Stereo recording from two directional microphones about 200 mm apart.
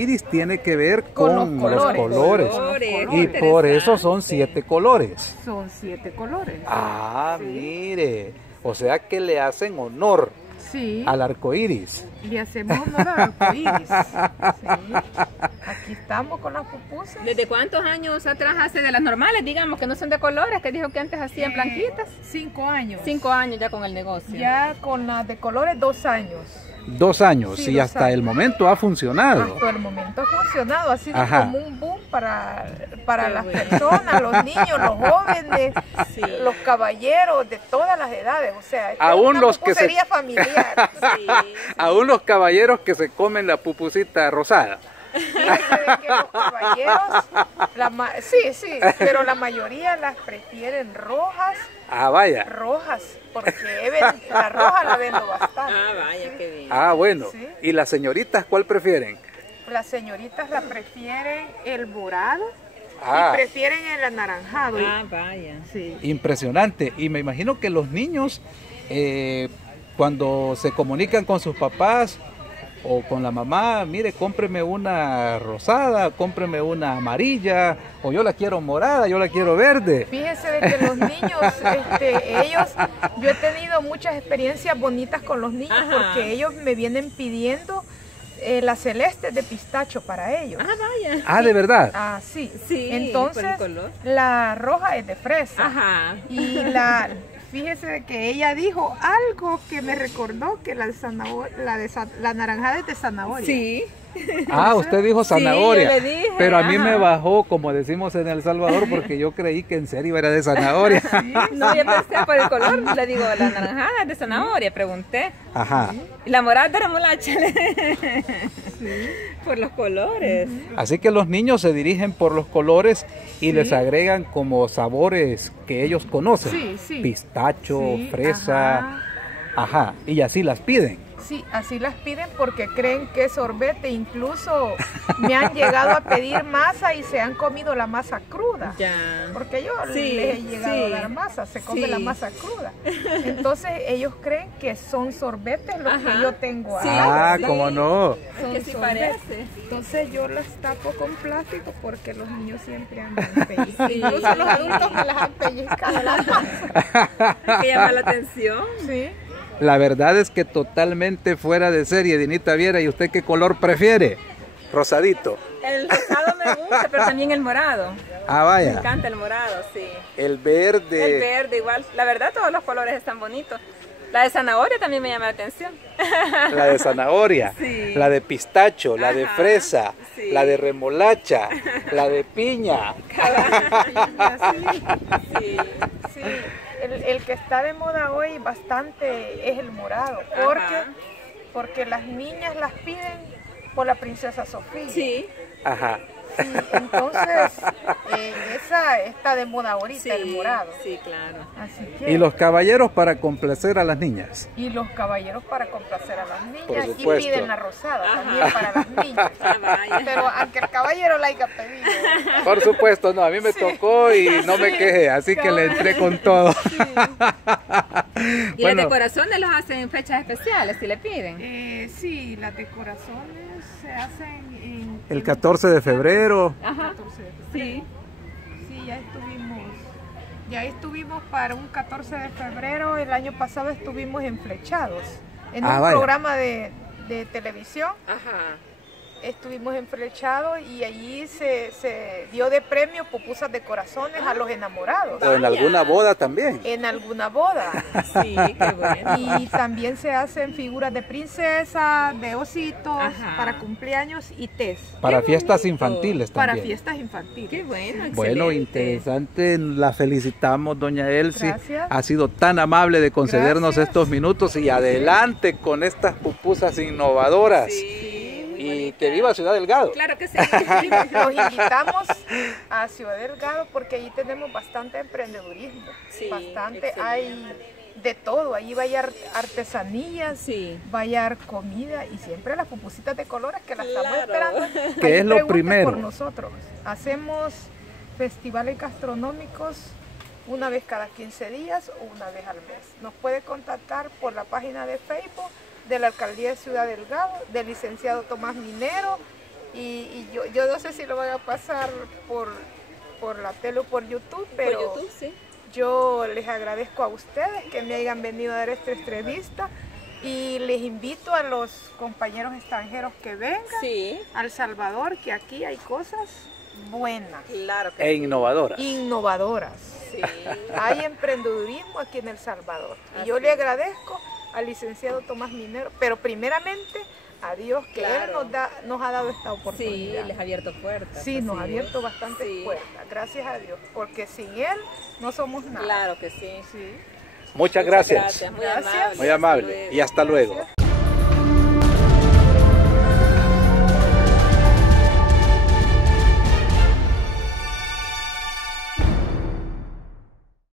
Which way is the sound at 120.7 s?
Centre (ahead or behind).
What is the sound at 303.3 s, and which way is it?
Speech, centre (ahead or behind).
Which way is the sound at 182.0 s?
5° left (ahead or behind).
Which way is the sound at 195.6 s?
10° right (ahead or behind).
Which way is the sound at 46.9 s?
10° right (ahead or behind).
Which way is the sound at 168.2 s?
20° left (ahead or behind).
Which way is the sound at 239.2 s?
Centre (ahead or behind).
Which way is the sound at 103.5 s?
40° left (ahead or behind).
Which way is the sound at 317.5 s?
15° left (ahead or behind).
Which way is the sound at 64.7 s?
40° left (ahead or behind).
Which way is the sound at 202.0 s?
10° right (ahead or behind).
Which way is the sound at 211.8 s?
40° left (ahead or behind).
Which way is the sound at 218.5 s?
40° left (ahead or behind).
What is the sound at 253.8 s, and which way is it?
Speech, centre (ahead or behind).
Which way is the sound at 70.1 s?
5° right (ahead or behind).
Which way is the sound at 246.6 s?
Centre (ahead or behind).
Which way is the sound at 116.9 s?
25° left (ahead or behind).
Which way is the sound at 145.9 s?
30° left (ahead or behind).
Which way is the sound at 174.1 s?
Centre (ahead or behind).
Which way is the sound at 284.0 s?
30° left (ahead or behind).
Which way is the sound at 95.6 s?
45° left (ahead or behind).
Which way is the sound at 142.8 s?
35° left (ahead or behind).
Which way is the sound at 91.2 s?
5° right (ahead or behind).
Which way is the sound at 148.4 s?
25° left (ahead or behind).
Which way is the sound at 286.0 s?
Centre (ahead or behind).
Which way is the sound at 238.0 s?
40° left (ahead or behind).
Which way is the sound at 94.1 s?
Centre (ahead or behind).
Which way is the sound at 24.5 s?
35° right (ahead or behind).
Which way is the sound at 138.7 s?
35° left (ahead or behind).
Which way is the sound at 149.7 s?
40° left (ahead or behind).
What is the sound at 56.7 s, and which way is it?
Speech, 10° right (ahead or behind).